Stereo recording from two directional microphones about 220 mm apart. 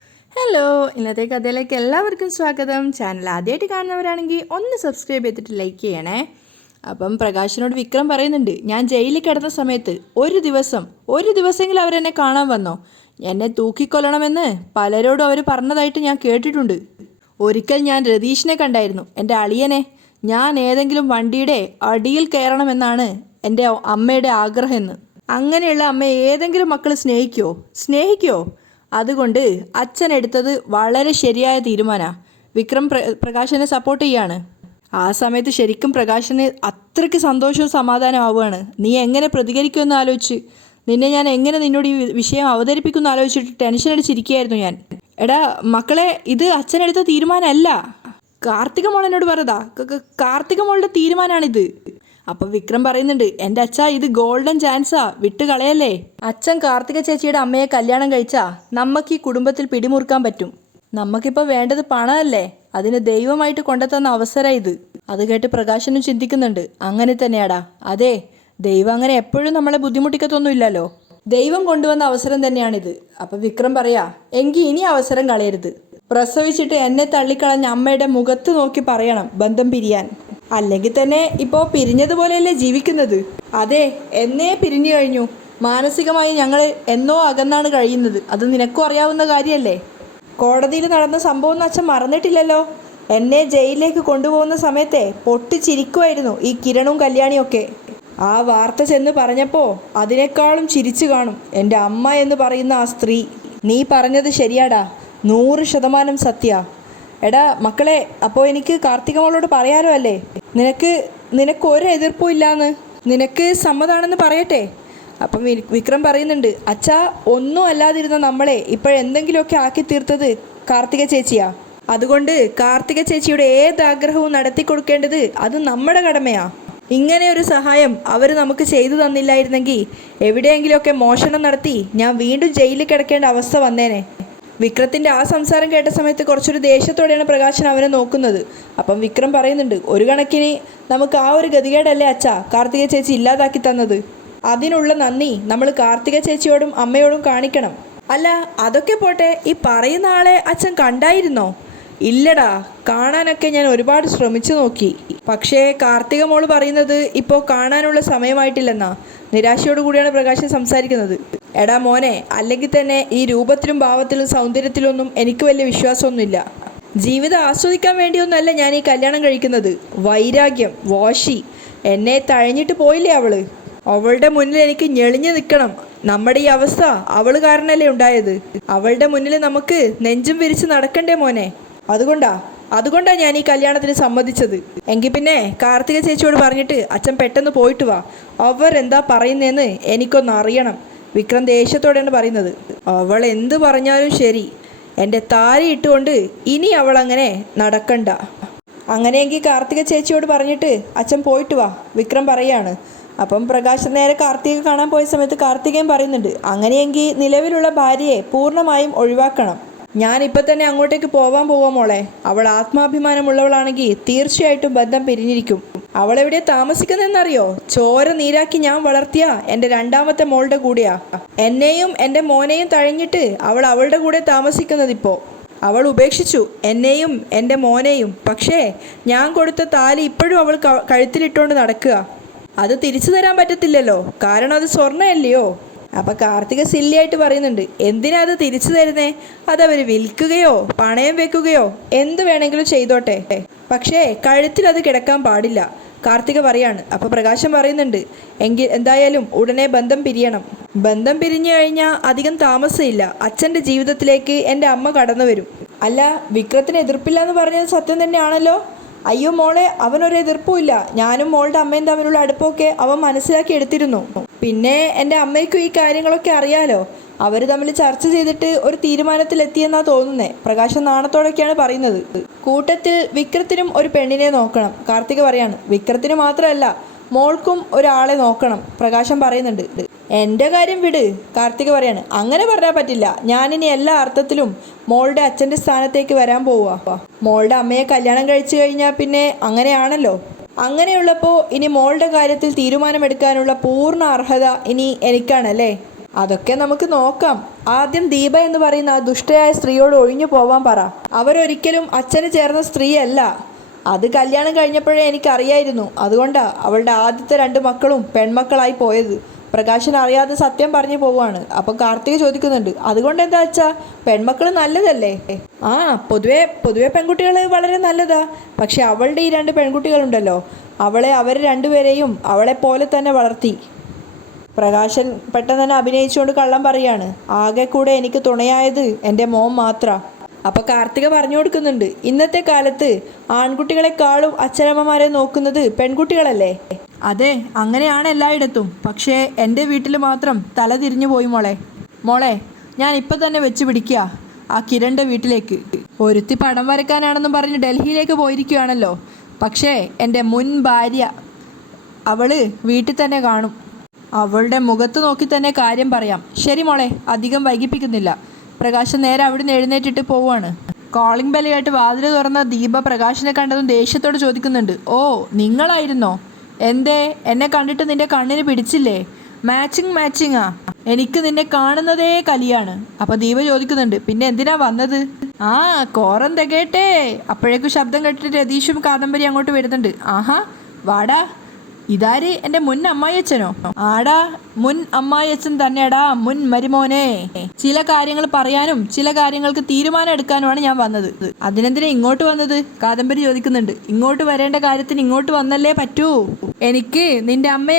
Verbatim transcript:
Hello, ഇന്നത്തെ കഥയിലേക്ക് എല്ലാവർക്കും സ്വാഗതം. ചാനൽ ആദ്യമായിട്ട് കാണുന്നവരാണെങ്കിൽ ഒന്ന് സബ്സ്ക്രൈബ് ചെയ്തിട്ട് ലൈക്ക് ചെയ്യണേ. അപ്പം പ്രകാശിനോട് വിക്രം പറയുന്നുണ്ട്, ഞാൻ ജയിലിൽ കിടന്ന സമയത്ത് ഒരു ദിവസം ഒരു ദിവസമെങ്കിലും അവരെന്നെ കാണാൻ വന്നോ? എന്നെ തൂക്കിക്കൊല്ലണമെന്ന് പലരോടും അവർ പറഞ്ഞതായിട്ട് ഞാൻ കേട്ടിട്ടുണ്ട്. ഒരിക്കൽ ഞാൻ രതീഷിനെ കണ്ടായിരുന്നു, എൻ്റെ അളിയനെ. ഞാൻ ഏതെങ്കിലും വണ്ടിയുടെ അടിയിൽ കയറണമെന്നാണ് എൻ്റെ അമ്മയുടെ ആഗ്രഹമെന്ന്. അങ്ങനെയുള്ള അമ്മയെ ഏതെങ്കിലും മക്കൾ സ്നേഹിക്കുമോ? സ്നേഹിക്കുമോ? അതുകൊണ്ട് അച്ഛൻ എടുത്തത് വളരെ ശരിയായ തീരുമാനമാണ്. വിക്രം പ്ര പ്രകാശനെ സപ്പോർട്ട് ചെയ്യാണ്. ആ സമയത്ത് ശരിക്കും പ്രകാശന് അത്രയ്ക്ക് സന്തോഷവും സമാധാനമാവുകയാണ്. നീ എങ്ങനെ പ്രതികരിക്കുമെന്ന് ആലോചിച്ച്, നിന്നെ ഞാൻ എങ്ങനെ നിന്നോട് ഈ വിഷയം അവതരിപ്പിക്കുമെന്ന് ആലോചിച്ചിട്ട് ടെൻഷൻ അടിച്ചിരിക്കുകയായിരുന്നു ഞാൻ. എടാ മക്കളെ, ഇത് അച്ഛനെടുത്ത തീരുമാനമല്ല, കാർത്തിക മോൾ എന്നോട് പറയതാ, കാർത്തിക മോളുടെ തീരുമാനമാണിത്. അപ്പം വിക്രം പറയുന്നുണ്ട്, എൻ്റെ അച്ഛ ഇത് ഗോൾഡൻ ചാൻസാ, വിട്ട് കളയല്ലേ. അച്ഛൻ കാർത്തിക ചേച്ചിയുടെ അമ്മയെ കല്യാണം കഴിച്ചാൽ നമുക്ക് ഈ കുടുംബത്തിൽ പിടിമുറുക്കാൻ പറ്റും. നമുക്കിപ്പോൾ വേണ്ടത് പണമല്ലേ, അതിന് ദൈവമായിട്ട് കൊണ്ടെത്തുന്ന അവസരം ഇത്. അത് കേട്ട് പ്രകാശനും ചിന്തിക്കുന്നുണ്ട്, അങ്ങനെ തന്നെയാടാ. അതെ, ദൈവം അങ്ങനെ എപ്പോഴും നമ്മളെ ബുദ്ധിമുട്ടിക്കത്തൊന്നുമില്ലല്ലോ. ദൈവം കൊണ്ടുവന്ന അവസരം തന്നെയാണിത്. അപ്പം വിക്രം പറയാ, എങ്കിൽ ഇനി അവസരം കളയരുത്. പ്രസവിച്ചിട്ട് എന്നെ തള്ളിക്കളഞ്ഞ അമ്മയുടെ മുഖത്ത് നോക്കി പറയണം ബന്ധം പിരിയാൻ. അല്ലെങ്കിൽ തന്നെ ഇപ്പോൾ പിരിഞ്ഞതുപോലെയല്ലേ ജീവിക്കുന്നത്. അതെ, എന്നേ പിരിഞ്ഞു കഴിഞ്ഞു. മാനസികമായി ഞങ്ങൾ എന്നോ അകന്നാണ് കഴിയുന്നത്. അത് നിനക്കും അറിയാവുന്ന കാര്യമല്ലേ. കോടതിയിൽ നടന്ന സംഭവം എന്ന് അച്ഛൻ മറന്നിട്ടില്ലല്ലോ. എന്നെ ജയിലിലേക്ക് കൊണ്ടുപോകുന്ന സമയത്തെ പൊട്ടിച്ചിരിക്കുമായിരുന്നു ഈ കിരണും കല്യാണിയൊക്കെ. ആ വാർത്ത ചെന്ന് പറഞ്ഞപ്പോൾ അതിനേക്കാളും ചിരിച്ചു കാണും എൻ്റെ അമ്മ എന്ന് പറയുന്ന ആ സ്ത്രീ. നീ പറഞ്ഞത് ശരിയാടാ, നൂറ് ശതമാനം സത്യ. എടാ മക്കളെ, അപ്പോൾ എനിക്ക് കാർത്തിക മോളോട് പറയാലോ അല്ലേ? നിനക്ക് നിനക്ക് ഒരു എതിർപ്പും ഇല്ലാന്ന്, നിനക്ക് സമ്മതാണെന്ന് പറയട്ടെ? അപ്പം വിക്രം പറയുന്നുണ്ട്, അച്ഛാ ഒന്നും അല്ലാതിരുന്ന നമ്മളെ ഇപ്പോഴെന്തെങ്കിലുമൊക്കെ ആക്കി തീർത്തത് കാർത്തിക ചേച്ചിയാ. അതുകൊണ്ട് കാർത്തിക ചേച്ചിയുടെ ഏതാഗ്രഹവും നടത്തി കൊടുക്കേണ്ടത് അത് നമ്മുടെ കടമയാ. ഇങ്ങനെ ഒരു സഹായം അവർ നമുക്ക് ചെയ്തു തന്നില്ലായിരുന്നെങ്കിൽ എവിടെയെങ്കിലുമൊക്കെ മോഷണം നടത്തി ഞാൻ വീണ്ടും ജയിലിൽ കിടക്കേണ്ട അവസ്ഥ വന്നേനെ. വിക്രത്തിൻ്റെ ആ സംസാരം കേട്ട സമയത്ത് കുറച്ചൊരു ദേഷ്യത്തോടെയാണ് പ്രകാശൻ അവനെ നോക്കുന്നത്. അപ്പം വിക്രം പറയുന്നുണ്ട്, ഒരു കണക്കിന് നമുക്ക് ആ ഒരു ഗതികേടല്ലേ അച്ഛാ കാർത്തിക ചേച്ചി ഇല്ലാതാക്കി തന്നത്. അതിനുള്ള നന്ദി നമ്മൾ കാർത്തിക ചേച്ചിയോടും അമ്മയോടും കാണിക്കണം. അല്ല അതൊക്കെ പോട്ടെ, ഈ പറയുന്ന ആളെ അച്ഛൻ കണ്ടായിരുന്നോ? ഇല്ലടാ, കാണാനൊക്കെ ഞാൻ ഒരുപാട് ശ്രമിച്ചു നോക്കി. പക്ഷേ കാർത്തിക മോള് പറയുന്നത് ഇപ്പോൾ കാണാനുള്ള സമയമായിട്ടില്ലെന്നാ. നിരാശയോടു കൂടിയാണ് പ്രകാശൻ സംസാരിക്കുന്നത്. എടാ മോനെ, അല്ലെങ്കിൽ തന്നെ ഈ രൂപത്തിലും ഭാവത്തിലും സൗന്ദര്യത്തിലൊന്നും എനിക്ക് വലിയ വിശ്വാസമൊന്നുമില്ല. ജീവിതം ആസ്വദിക്കാൻ വേണ്ടിയൊന്നുമല്ല ഞാൻ ഈ കല്യാണം കഴിക്കുന്നത്. വൈരാഗ്യം, വാശി, എന്നെ തഴഞ്ഞിട്ട് പോയില്ലേ അവള്. അവളുടെ മുന്നിൽ എനിക്ക് ഞെളിഞ്ഞു നിൽക്കണം. നമ്മുടെ ഈ അവസ്ഥ അവള് കാരണല്ലേ ഉണ്ടായത്. അവളുടെ മുന്നിൽ നമുക്ക് നെഞ്ചും വിരിച്ച് നടക്കണ്ടേ മോനെ. അതുകൊണ്ടാ അതുകൊണ്ടാണ് ഞാൻ ഈ കല്യാണത്തിന് സമ്മതിച്ചത്. എങ്കിൽ പിന്നെ കാർത്തിക ചേച്ചിയോട് പറഞ്ഞിട്ട് അച്ഛൻ പെട്ടെന്ന് പോയിട്ട് വാ. അവർ എന്താ പറയുന്നതെന്ന് എനിക്കൊന്ന് അറിയണം. വിക്രം ദേഷ്യത്തോടെയാണ് പറയുന്നത്. അവൾ എന്ത് പറഞ്ഞാലും ശരി, എൻ്റെ താരി ഇട്ടുകൊണ്ട് ഇനി അവൾ അങ്ങനെ നടക്കണ്ട. അങ്ങനെയെങ്കിൽ കാർത്തിക ചേച്ചിയോട് പറഞ്ഞിട്ട് അച്ഛൻ പോയിട്ട് വാ, വിക്രം പറയാണ്. അപ്പം പ്രകാശ് നേരെ കാർത്തിക കാണാൻ പോയ സമയത്ത് കാർത്തികയും പറയുന്നുണ്ട്, അങ്ങനെയെങ്കിൽ നിലവിലുള്ള ഭാര്യയെ പൂർണ്ണമായും ഒഴിവാക്കണം. ഞാനിപ്പോൾ തന്നെ അങ്ങോട്ടേക്ക് പോവാൻ പോവാ മോളെ. അവൾ ആത്മാഭിമാനമുള്ളവളാണെങ്കിൽ തീർച്ചയായിട്ടും ബന്ധം പിരിഞ്ഞിരിക്കും. അവളെവിടെ താമസിക്കുന്നതെന്നറിയോ? ചോര നീരാക്കി ഞാൻ വളർത്തിയ എൻ്റെ രണ്ടാമത്തെ മോളുടെ കൂടെയാ. എന്നെയും എൻ്റെ മോനെയും തഴഞ്ഞിട്ട് അവൾ അവളുടെ കൂടെ താമസിക്കുന്നതിപ്പോൾ. അവൾ ഉപേക്ഷിച്ചു എന്നെയും എൻ്റെ മോനെയും. പക്ഷേ ഞാൻ കൊടുത്ത താലി ഇപ്പോഴും അവൾ കഴുത്തിലിട്ടുകൊണ്ട് നടക്കുക. അത് തിരിച്ചു തരാൻ പറ്റത്തില്ലല്ലോ, കാരണം അത് സ്വർണ്ണമല്ലയോ. അപ്പം കാർത്തിക സില്ലിയായിട്ട് പറയുന്നുണ്ട്, എന്തിനാ അത് തിരിച്ചു തരുന്നേ? അതവർ വിൽക്കുകയോ പണയം വെക്കുകയോ എന്ത് വേണമെങ്കിലും ചെയ്തോട്ടെ, പക്ഷേ കഴുത്തിൽ അത് കിടക്കാൻ പാടില്ല. കാർത്തിക പറയാണ്. അപ്പോൾ പ്രകാശം പറയുന്നുണ്ട്, എങ്കിൽ എന്തായാലും ഉടനെ ബന്ധം പിരിയണം. ബന്ധം പിരിഞ്ഞു കഴിഞ്ഞാൽ അധികം താമസമില്ല, അച്ഛൻ്റെ ജീവിതത്തിലേക്ക് എൻ്റെ അമ്മ കടന്നു വരും. അല്ല, വിക്രത്തിന് എതിർപ്പില്ല എന്ന് പറഞ്ഞത് സത്യം തന്നെയാണല്ലോ? അയ്യോ മോളെ, അവനൊരു എതിർപ്പുമില്ല. ഞാനും മോളുടെ അമ്മയും തമ്മിലുള്ള അടുപ്പമൊക്കെ അവൻ മനസ്സിലാക്കി എടുത്തിരുന്നു. പിന്നെ എൻ്റെ അമ്മയ്ക്കും ഈ കാര്യങ്ങളൊക്കെ അറിയാലോ. അവർ തമ്മിൽ ചർച്ച ചെയ്തിട്ട് ഒരു തീരുമാനത്തിലെത്തിയെന്നാണ് തോന്നുന്നത്. പ്രകാശം നാണത്തോടൊക്കെയാണ് പറയുന്നത്. കൂട്ടത്തിൽ വിക്രത്തിനും ഒരു പെണ്ണിനെ നോക്കണം. കാർത്തിക പറയാണ്. വിക്രത്തിന് മാത്രമല്ല, മോൾക്കും ഒരാളെ നോക്കണം. പ്രകാശം പറയുന്നുണ്ട്. എൻ്റെ കാര്യം വിട്. കാർത്തിക പറയാണ്. അങ്ങനെ പറഞ്ഞാൽ പറ്റില്ല. ഞാനിനി എല്ലാ അർത്ഥത്തിലും മോളുടെ അച്ഛൻ്റെ സ്ഥാനത്തേക്ക് വരാൻ പോവുക. മോളുടെ അമ്മയെ കല്യാണം കഴിച്ചു കഴിഞ്ഞാൽ പിന്നെ അങ്ങനെയാണല്ലോ. അങ്ങനെയുള്ളപ്പോൾ ഇനി മോളുടെ കാര്യത്തിൽ തീരുമാനമെടുക്കാനുള്ള പൂർണ്ണ അർഹത ഇനി എനിക്കാണല്ലേ? അതൊക്കെ നമുക്ക് നോക്കാം. ആദ്യം ദീപ എന്ന് പറയുന്ന ആ ദുഷ്ടയായ സ്ത്രീയോട് ഒഴിഞ്ഞു പോവാൻ പറ. അവരൊരിക്കലും അച്ഛന് ചേർന്ന സ്ത്രീയല്ല. അത് കല്യാണം കഴിഞ്ഞപ്പോഴേ എനിക്കറിയായിരുന്നു. അതുകൊണ്ടാണ് അവളുടെ ആദ്യത്തെ രണ്ട് മക്കളും പെൺമക്കളായി പോയത്. പ്രകാശൻ അറിയാതെ സത്യം പറഞ്ഞു പോവുകയാണ്. അപ്പം കാർത്തിക ചോദിക്കുന്നുണ്ട്, അതുകൊണ്ട് എന്താ വെച്ചാൽ പെൺമക്കൾ നല്ലതല്ലേ? ആ പൊതുവെ പൊതുവെ പെൺകുട്ടികൾ വളരെ നല്ലതാ. പക്ഷെ അവളുടെ ഈ രണ്ട് പെൺകുട്ടികളുണ്ടല്ലോ, അവളെ അവർ രണ്ടുപേരെയും അവളെ പോലെ തന്നെ വളർത്തി. പ്രകാശൻ പെട്ടെന്ന് തന്നെ അഭിനയിച്ചുകൊണ്ട് കള്ളം പറയാണ്. ആകെ കൂടെ എനിക്ക് തുണയായത് എൻ്റെ മോൻ മാത്രമാണ്. അപ്പോൾ കാർത്തിക പറഞ്ഞു കൊടുക്കുന്നുണ്ട്, ഇന്നത്തെ കാലത്ത് ആൺകുട്ടികളെക്കാളും അച്ഛനമ്മമാരെ നോക്കുന്നത് പെൺകുട്ടികളല്ലേ? അതെ, അങ്ങനെയാണ് എല്ലായിടത്തും. പക്ഷേ എൻ്റെ വീട്ടിൽ മാത്രം തല തിരിഞ്ഞു പോയി മോളെ. മോളെ ഞാൻ ഇപ്പം തന്നെ വെച്ച് പിടിക്കുക ആ കിരണിൻ്റെ വീട്ടിലേക്ക്. ഒരുത്തി പടം വരയ്ക്കാനാണെന്നും പറഞ്ഞ് ഡൽഹിയിലേക്ക് പോയിരിക്കുകയാണല്ലോ. പക്ഷേ എൻ്റെ മുൻ ഭാര്യ അവൾ വീട്ടിൽ തന്നെ കാണും. അവളുടെ മുഖത്ത് നോക്കി തന്നെ കാര്യം പറയാം. ശരി മോളെ, അധികം വൈകിപ്പിക്കുന്നില്ല. പ്രകാശൻ നേരെ അവിടുന്ന് എഴുന്നേറ്റിട്ട് പോവുകയാണ്. കോളിംഗ് ബെൽ കേട്ട് വാതിൽ തുറന്ന ദീപ പ്രകാശിനെ കണ്ടതും ദേഷ്യത്തോട് ചോദിക്കുന്നുണ്ട്, ഓ നിങ്ങളായിരുന്നോ? എന്തേ, എന്നെ കണ്ടിട്ട് നിന്റെ കണ്ണിന് പിടിച്ചില്ലേ? മാച്ചിങ് മാച്ചിങ്ങാ, എനിക്ക് നിന്നെ കാണുന്നതേ കലിയാണ്. അപ്പോൾ ദീപ ചോദിക്കുന്നുണ്ട്, പിന്നെ എന്തിനാ വന്നത്? ആ കോറം തികയട്ടെ. അപ്പോഴേക്കും ശബ്ദം കേട്ടിട്ട് രതീഷും കാദംബരി അങ്ങോട്ട് വരുന്നുണ്ട്. ആഹാ വാടാ, ഇതാര്? എൻ്റെ മുൻ അമ്മായിയച്ഛനോ? ആടാ, മുൻ അമ്മായിയച്ഛൻ തന്നെയാടാ, മുൻ മരുമോനെ. ചില കാര്യങ്ങൾ പറയാനും ചില കാര്യങ്ങൾക്ക് തീരുമാനം എടുക്കാനുമാണ് ഞാൻ വന്നത്. അതിനെന്തിനാ ഇങ്ങോട്ട് വന്നത്? കാദംബരി ചോദിക്കുന്നുണ്ട്. ഇങ്ങോട്ട് വരേണ്ട കാര്യത്തിന് ഇങ്ങോട്ട് വന്നല്ലേ പറ്റൂ. എനിക്ക് നിന്റെ അമ്മയെ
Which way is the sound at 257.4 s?
35° left (ahead or behind).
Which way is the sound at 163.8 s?
40° left (ahead or behind).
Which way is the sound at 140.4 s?
35° left (ahead or behind).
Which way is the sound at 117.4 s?
35° left (ahead or behind).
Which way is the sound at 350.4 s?
20° left (ahead or behind).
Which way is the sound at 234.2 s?
45° left (ahead or behind).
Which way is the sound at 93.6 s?
35° left (ahead or behind).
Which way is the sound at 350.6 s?
35° left (ahead or behind).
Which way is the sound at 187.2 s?
45° left (ahead or behind).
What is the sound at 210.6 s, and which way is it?
A woman's voice, 40° left (ahead or behind).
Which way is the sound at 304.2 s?
30° left (ahead or behind).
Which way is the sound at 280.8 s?
30° left (ahead or behind).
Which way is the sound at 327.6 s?
30° left (ahead or behind).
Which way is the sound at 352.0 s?
30° left (ahead or behind).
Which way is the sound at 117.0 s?
35° left (ahead or behind).